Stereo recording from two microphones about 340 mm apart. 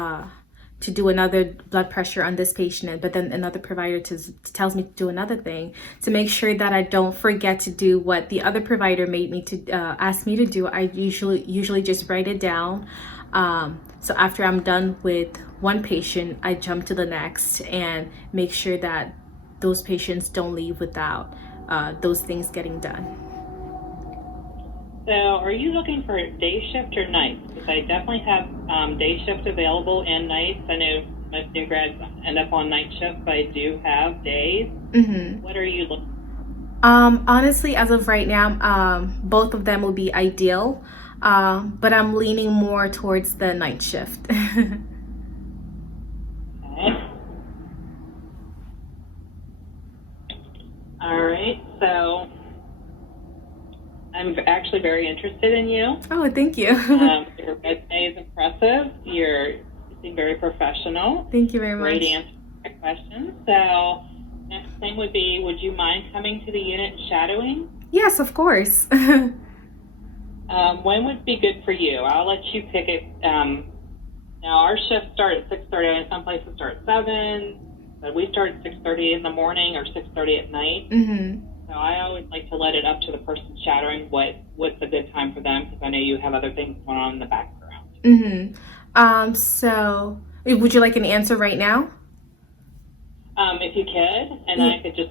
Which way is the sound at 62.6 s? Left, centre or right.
Left.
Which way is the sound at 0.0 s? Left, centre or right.
Centre.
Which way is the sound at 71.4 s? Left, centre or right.
Left.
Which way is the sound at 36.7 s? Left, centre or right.
Centre.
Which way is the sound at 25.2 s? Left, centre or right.
Left.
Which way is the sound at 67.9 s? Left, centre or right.
Centre.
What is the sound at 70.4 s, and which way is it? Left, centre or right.
A woman's voice, left.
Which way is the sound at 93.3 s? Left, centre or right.
Left.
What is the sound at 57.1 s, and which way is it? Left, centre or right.
A woman's voice, left.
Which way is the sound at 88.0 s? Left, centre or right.
Centre.